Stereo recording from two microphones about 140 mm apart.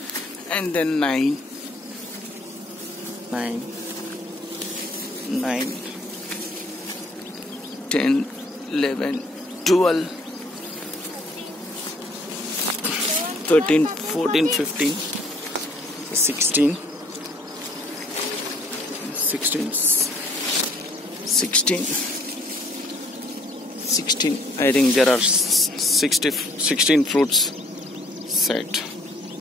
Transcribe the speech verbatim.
and then nine, nine, nine, ten, eleven, twelve, thirteen, fourteen, fifteen, sixteen, sixteen, sixteen, sixteen. I think there are sixty, sixteen fruits set.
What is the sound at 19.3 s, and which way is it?
Speech, 15° right (ahead or behind).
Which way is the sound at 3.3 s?
5° right (ahead or behind).